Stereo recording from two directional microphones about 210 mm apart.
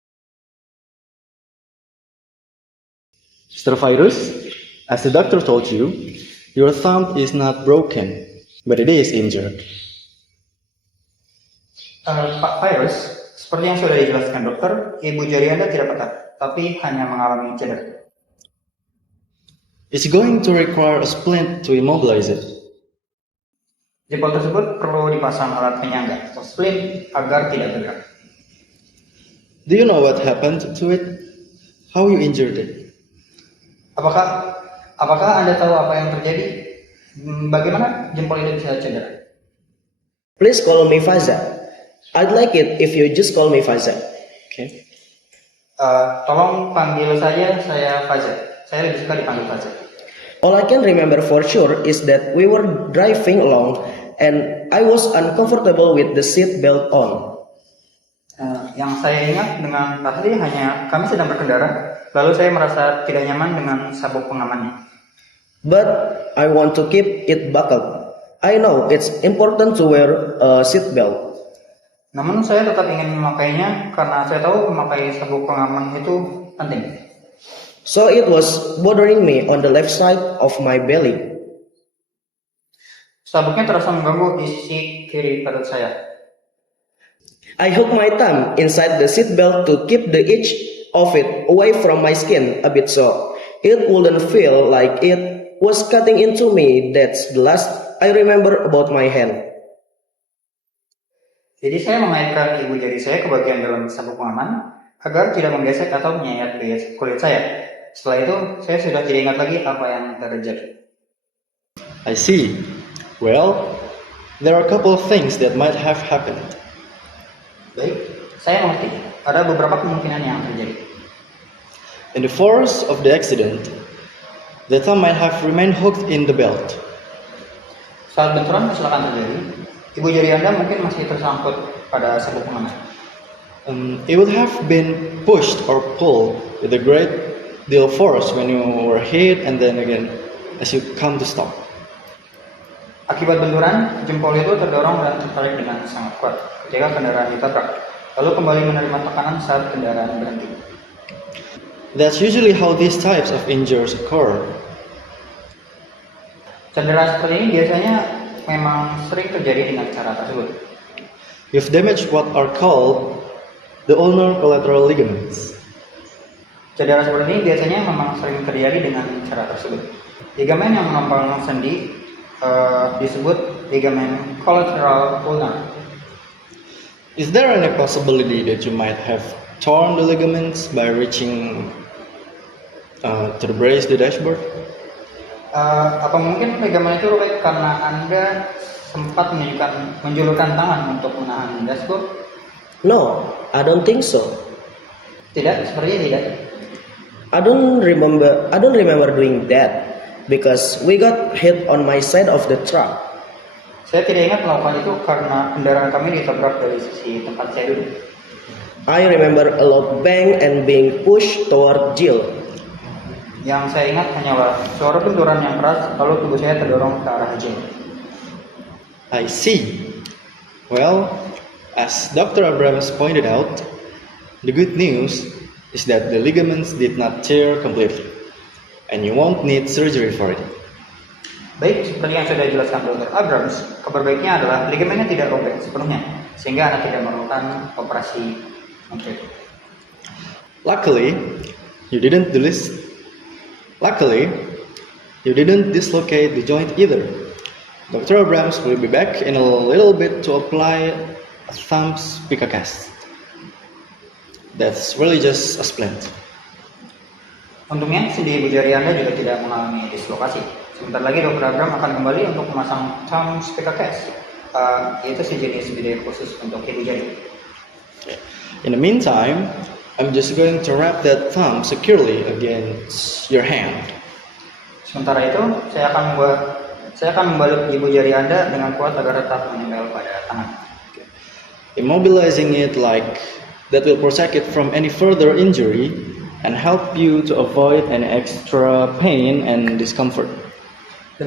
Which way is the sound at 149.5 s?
20° right (ahead or behind).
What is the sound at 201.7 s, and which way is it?
A man's voice, 45° left (ahead or behind).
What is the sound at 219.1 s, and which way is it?
Speech, 40° right (ahead or behind).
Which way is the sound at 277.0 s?
15° right (ahead or behind).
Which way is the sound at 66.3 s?
50° left (ahead or behind).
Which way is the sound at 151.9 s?
35° right (ahead or behind).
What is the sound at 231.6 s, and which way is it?
A man's voice, 15° right (ahead or behind).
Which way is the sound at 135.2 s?
35° right (ahead or behind).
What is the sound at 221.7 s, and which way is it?
Speech, 40° right (ahead or behind).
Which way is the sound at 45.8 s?
15° right (ahead or behind).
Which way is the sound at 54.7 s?
45° left (ahead or behind).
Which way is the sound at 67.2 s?
50° left (ahead or behind).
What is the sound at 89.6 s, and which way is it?
Speech, 45° left (ahead or behind).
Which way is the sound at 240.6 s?
40° right (ahead or behind).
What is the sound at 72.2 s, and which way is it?
Speech, 20° right (ahead or behind).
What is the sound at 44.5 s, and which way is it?
A man's voice, 40° right (ahead or behind).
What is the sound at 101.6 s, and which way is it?
Speech, 15° right (ahead or behind).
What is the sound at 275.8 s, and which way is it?
A man's voice, 15° right (ahead or behind).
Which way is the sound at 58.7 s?
20° right (ahead or behind).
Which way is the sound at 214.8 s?
20° right (ahead or behind).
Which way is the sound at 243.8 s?
40° right (ahead or behind).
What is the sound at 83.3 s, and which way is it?
Speech, 15° right (ahead or behind).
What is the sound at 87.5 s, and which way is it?
A man's voice, 45° left (ahead or behind).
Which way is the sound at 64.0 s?
15° right (ahead or behind).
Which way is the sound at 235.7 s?
20° right (ahead or behind).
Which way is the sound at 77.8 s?
45° left (ahead or behind).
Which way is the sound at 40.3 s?
45° left (ahead or behind).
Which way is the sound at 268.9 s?
35° right (ahead or behind).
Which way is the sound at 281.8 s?
40° right (ahead or behind).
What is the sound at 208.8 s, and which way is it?
A man's voice, 45° left (ahead or behind).